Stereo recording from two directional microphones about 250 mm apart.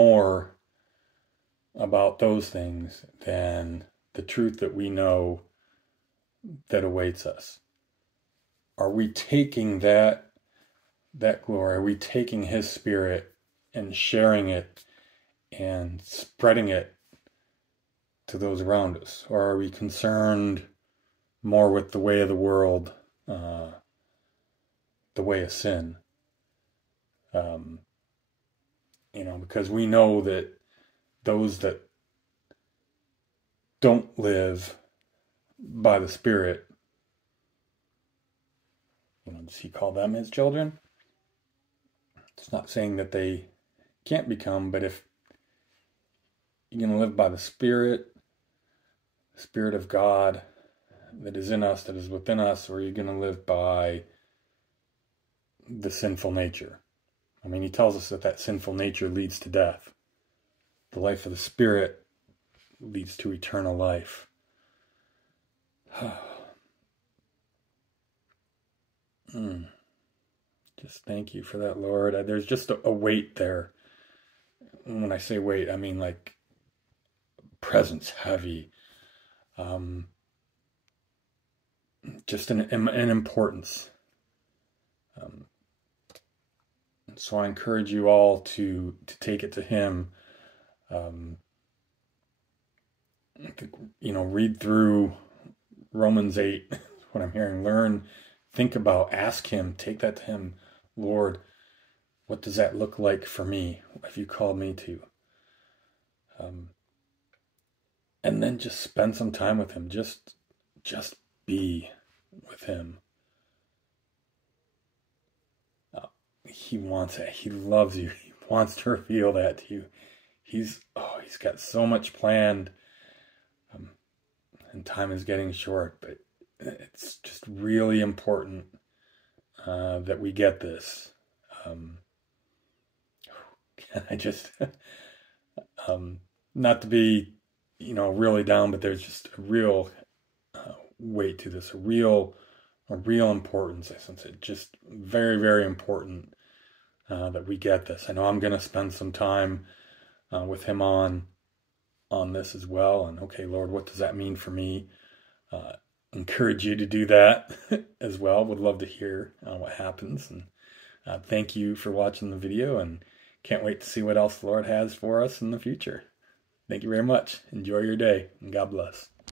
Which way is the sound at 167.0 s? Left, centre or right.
Left.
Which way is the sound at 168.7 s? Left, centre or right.
Left.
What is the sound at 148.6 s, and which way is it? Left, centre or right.
Speech, centre.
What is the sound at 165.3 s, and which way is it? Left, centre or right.
Speech, left.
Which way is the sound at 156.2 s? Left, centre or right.
Centre.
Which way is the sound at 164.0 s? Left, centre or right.
Left.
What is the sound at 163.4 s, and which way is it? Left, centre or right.
Speech, centre.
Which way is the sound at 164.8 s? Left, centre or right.
Centre.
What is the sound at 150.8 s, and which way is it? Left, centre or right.
Speech, left.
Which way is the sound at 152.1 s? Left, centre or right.
Left.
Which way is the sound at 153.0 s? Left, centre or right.
Centre.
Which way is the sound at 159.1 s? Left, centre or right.
Left.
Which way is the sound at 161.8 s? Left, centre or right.
Left.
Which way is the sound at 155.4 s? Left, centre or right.
Left.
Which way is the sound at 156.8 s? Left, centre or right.
Left.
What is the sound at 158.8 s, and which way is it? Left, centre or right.
Speech, centre.